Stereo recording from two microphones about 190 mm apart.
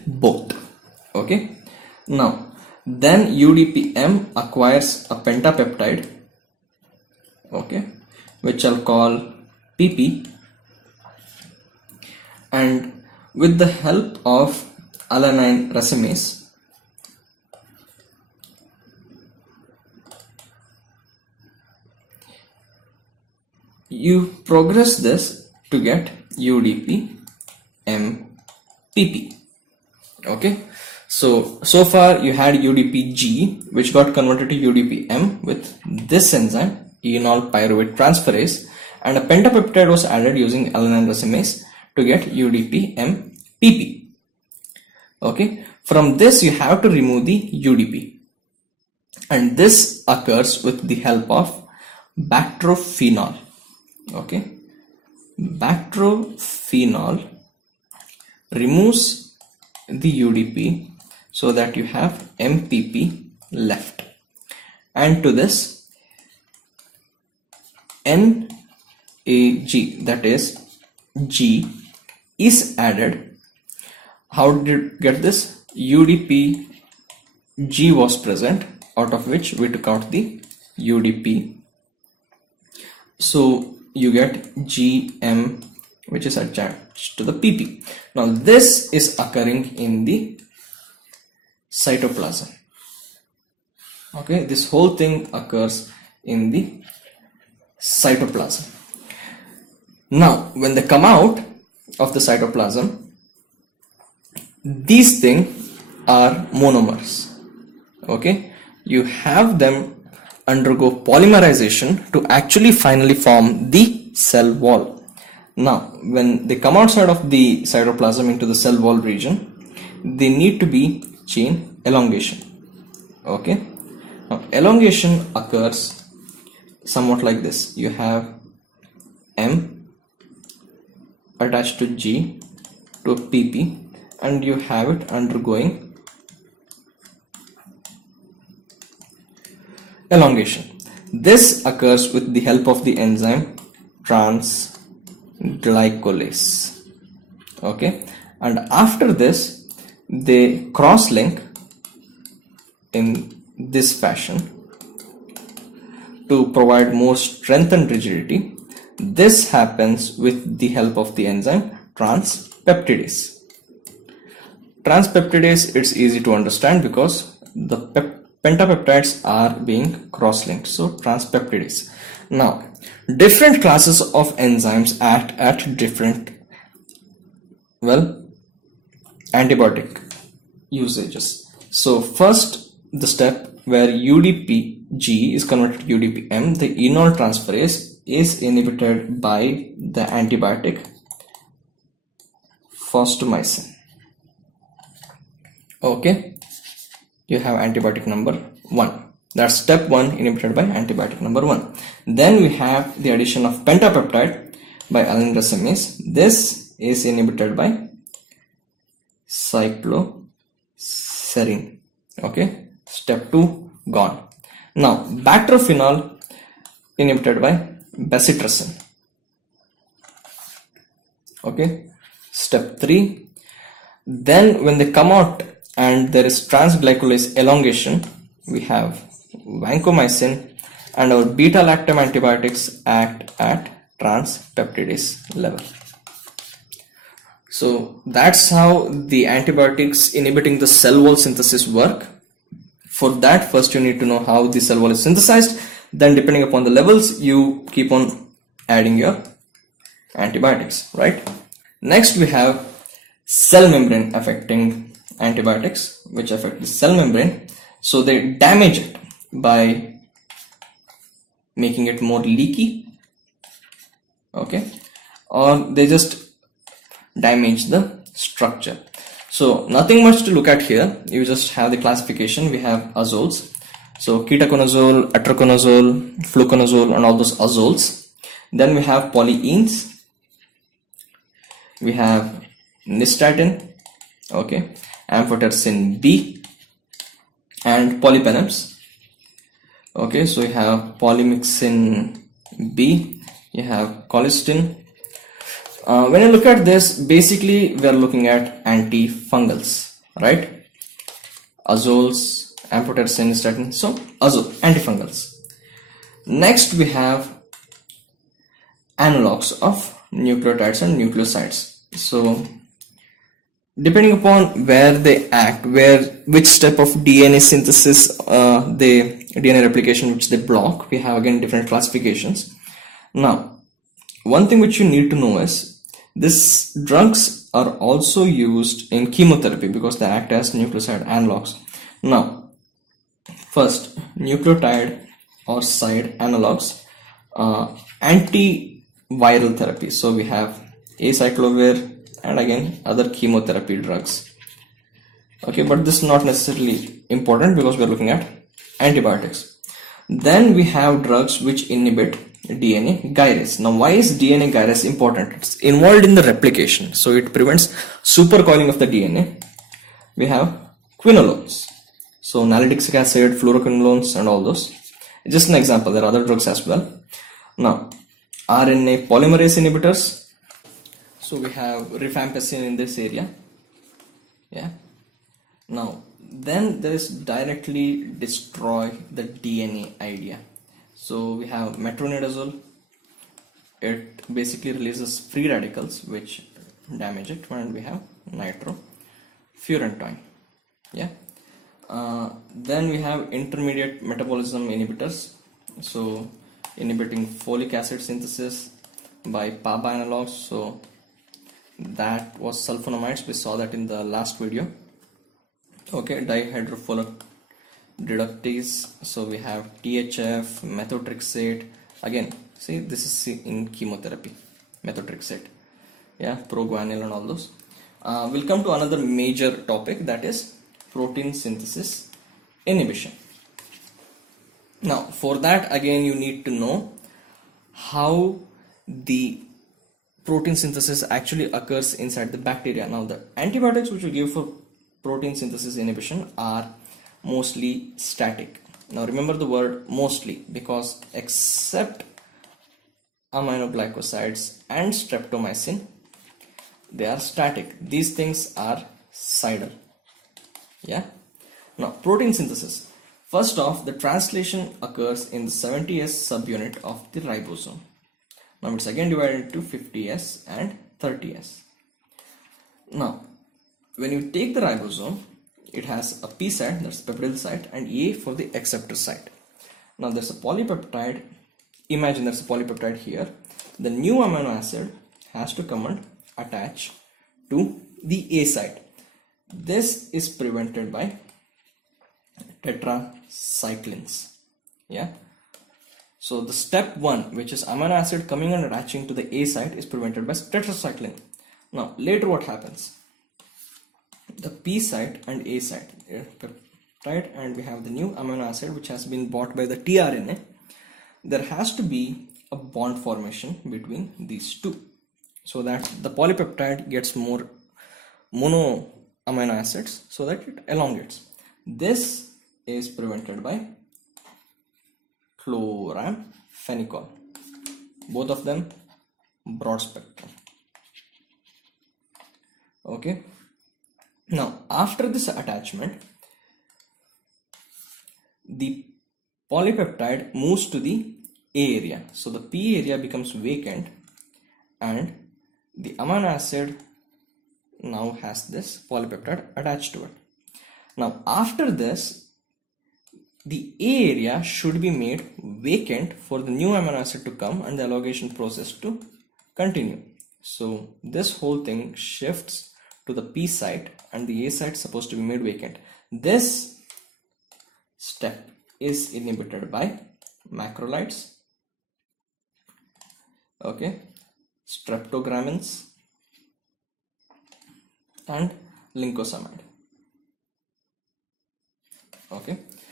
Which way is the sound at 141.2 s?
40° right (ahead or behind).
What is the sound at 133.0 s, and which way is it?
Speech, 35° right (ahead or behind).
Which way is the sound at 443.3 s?
40° right (ahead or behind).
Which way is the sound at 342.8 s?
40° right (ahead or behind).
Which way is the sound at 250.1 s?
40° right (ahead or behind).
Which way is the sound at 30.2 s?
60° right (ahead or behind).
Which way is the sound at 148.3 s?
40° right (ahead or behind).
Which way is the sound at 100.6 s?
45° right (ahead or behind).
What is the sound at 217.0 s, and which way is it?
Speech, 35° right (ahead or behind).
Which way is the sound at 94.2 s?
40° right (ahead or behind).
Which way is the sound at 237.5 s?
50° right (ahead or behind).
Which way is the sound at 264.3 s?
40° right (ahead or behind).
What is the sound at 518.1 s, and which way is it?
Speech, 35° right (ahead or behind).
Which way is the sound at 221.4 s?
40° right (ahead or behind).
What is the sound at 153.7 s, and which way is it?
Speech, 40° right (ahead or behind).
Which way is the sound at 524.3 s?
35° right (ahead or behind).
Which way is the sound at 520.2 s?
45° right (ahead or behind).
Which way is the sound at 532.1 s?
40° right (ahead or behind).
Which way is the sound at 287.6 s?
35° right (ahead or behind).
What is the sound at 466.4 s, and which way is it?
Speech, 35° right (ahead or behind).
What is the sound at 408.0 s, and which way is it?
Speech, 40° right (ahead or behind).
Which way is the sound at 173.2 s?
50° right (ahead or behind).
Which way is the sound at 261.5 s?
35° right (ahead or behind).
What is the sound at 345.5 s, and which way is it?
Speech, 35° right (ahead or behind).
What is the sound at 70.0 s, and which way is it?
Speech, 40° right (ahead or behind).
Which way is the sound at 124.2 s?
35° right (ahead or behind).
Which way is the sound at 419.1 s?
50° right (ahead or behind).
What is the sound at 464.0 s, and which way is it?
Speech, 35° right (ahead or behind).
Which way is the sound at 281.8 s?
40° right (ahead or behind).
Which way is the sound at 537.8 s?
40° right (ahead or behind).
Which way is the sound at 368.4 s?
40° right (ahead or behind).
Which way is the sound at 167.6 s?
40° right (ahead or behind).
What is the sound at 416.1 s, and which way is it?
Speech, 40° right (ahead or behind).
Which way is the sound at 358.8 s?
40° right (ahead or behind).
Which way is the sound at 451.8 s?
35° right (ahead or behind).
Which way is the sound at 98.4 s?
45° right (ahead or behind).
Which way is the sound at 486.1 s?
40° right (ahead or behind).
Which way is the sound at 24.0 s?
30° right (ahead or behind).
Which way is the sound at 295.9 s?
40° right (ahead or behind).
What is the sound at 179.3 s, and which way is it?
Speech, 40° right (ahead or behind).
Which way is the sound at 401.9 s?
45° right (ahead or behind).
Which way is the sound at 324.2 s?
35° right (ahead or behind).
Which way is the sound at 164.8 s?
45° right (ahead or behind).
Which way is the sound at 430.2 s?
50° right (ahead or behind).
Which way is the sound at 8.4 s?
35° right (ahead or behind).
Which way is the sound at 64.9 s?
40° right (ahead or behind).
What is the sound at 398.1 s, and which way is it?
Speech, 45° right (ahead or behind).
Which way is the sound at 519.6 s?
40° right (ahead or behind).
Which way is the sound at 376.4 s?
40° right (ahead or behind).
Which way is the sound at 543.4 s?
40° right (ahead or behind).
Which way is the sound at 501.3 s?
40° right (ahead or behind).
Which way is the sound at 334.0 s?
40° right (ahead or behind).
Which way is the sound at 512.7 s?
35° right (ahead or behind).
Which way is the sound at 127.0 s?
35° right (ahead or behind).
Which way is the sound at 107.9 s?
45° right (ahead or behind).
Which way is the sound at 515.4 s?
35° right (ahead or behind).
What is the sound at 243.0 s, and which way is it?
Speech, 45° right (ahead or behind).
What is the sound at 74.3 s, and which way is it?
Speech, 40° right (ahead or behind).